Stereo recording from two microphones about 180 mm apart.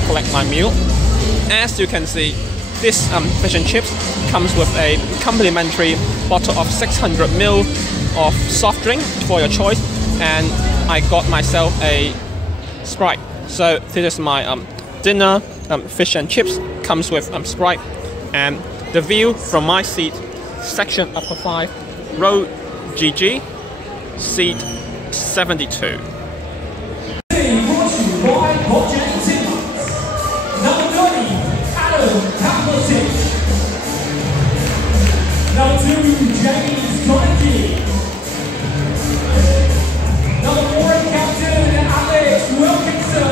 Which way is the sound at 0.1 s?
5° left (ahead or behind).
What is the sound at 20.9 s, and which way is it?
Speech, 25° left (ahead or behind).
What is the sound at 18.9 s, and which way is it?
Speech, 5° left (ahead or behind).